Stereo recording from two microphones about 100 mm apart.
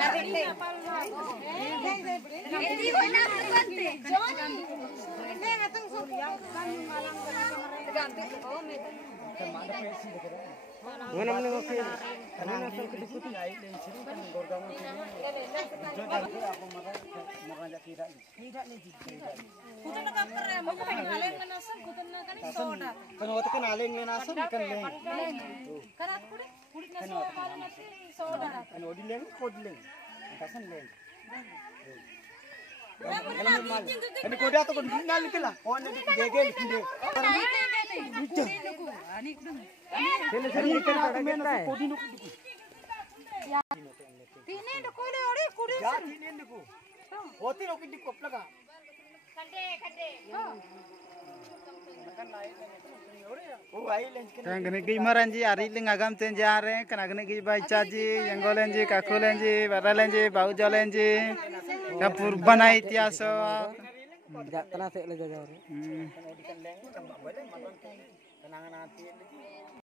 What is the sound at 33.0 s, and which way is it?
Speech, 25° right (ahead or behind).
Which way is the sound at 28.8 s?
30° left (ahead or behind).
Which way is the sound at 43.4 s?
90° right.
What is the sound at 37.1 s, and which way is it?
Speech, 55° left (ahead or behind).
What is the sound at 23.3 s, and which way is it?
Speech, 40° left (ahead or behind).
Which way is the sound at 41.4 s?
35° left (ahead or behind).